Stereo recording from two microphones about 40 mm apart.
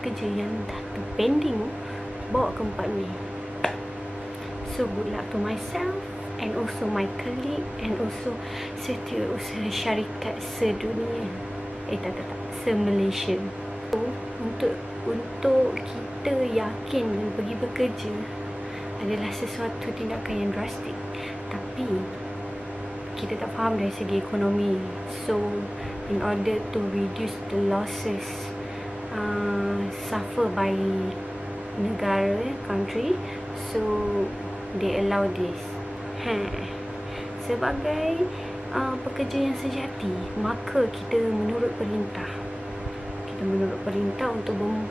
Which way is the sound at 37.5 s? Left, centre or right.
Centre.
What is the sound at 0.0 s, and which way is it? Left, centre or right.
A woman's voice, centre.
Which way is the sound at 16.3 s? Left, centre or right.
Centre.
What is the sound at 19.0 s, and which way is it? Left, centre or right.
Speech, centre.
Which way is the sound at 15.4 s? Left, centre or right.
Right.